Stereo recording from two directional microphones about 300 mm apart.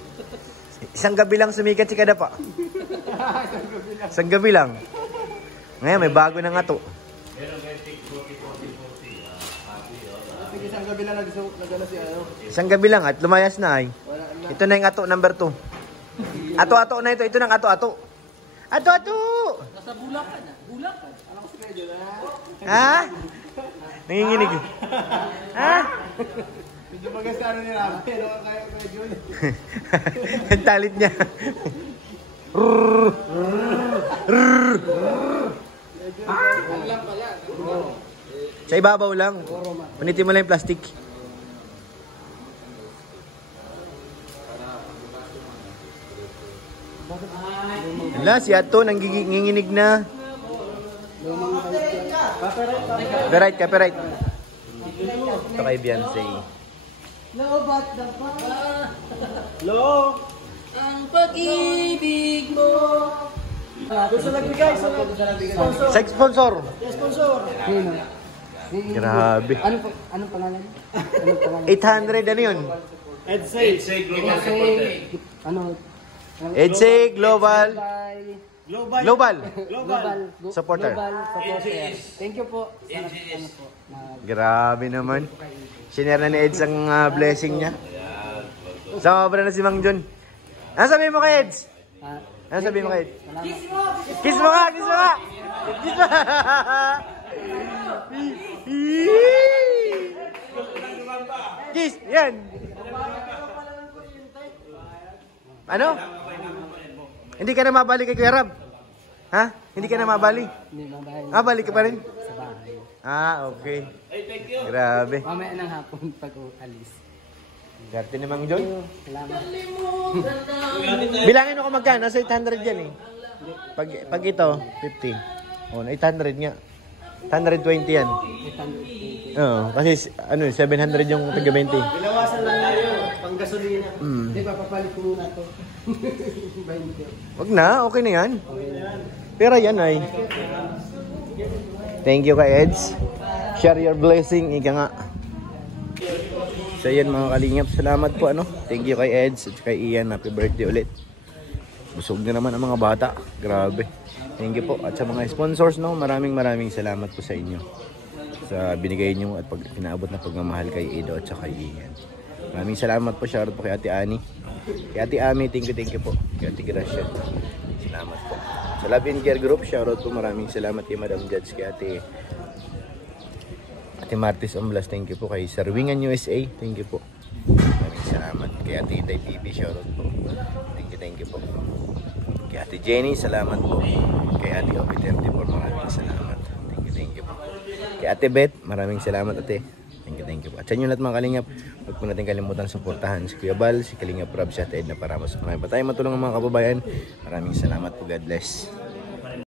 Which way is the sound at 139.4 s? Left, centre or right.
Centre.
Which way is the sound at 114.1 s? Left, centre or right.
Right.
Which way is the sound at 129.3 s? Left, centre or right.
Centre.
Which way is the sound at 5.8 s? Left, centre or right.
Centre.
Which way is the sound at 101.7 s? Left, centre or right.
Centre.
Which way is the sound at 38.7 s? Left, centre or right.
Centre.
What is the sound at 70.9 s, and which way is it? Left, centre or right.
A woman's voice, right.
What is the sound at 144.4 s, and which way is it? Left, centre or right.
Speech, centre.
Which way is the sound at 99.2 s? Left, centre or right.
Centre.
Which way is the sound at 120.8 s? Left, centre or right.
Right.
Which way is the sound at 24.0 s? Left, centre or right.
Right.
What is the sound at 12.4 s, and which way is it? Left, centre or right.
Speech, centre.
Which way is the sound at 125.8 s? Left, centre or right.
Centre.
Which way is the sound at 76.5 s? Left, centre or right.
Centre.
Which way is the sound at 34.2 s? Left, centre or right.
Right.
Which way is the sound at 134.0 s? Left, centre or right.
Centre.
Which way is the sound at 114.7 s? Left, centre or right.
Centre.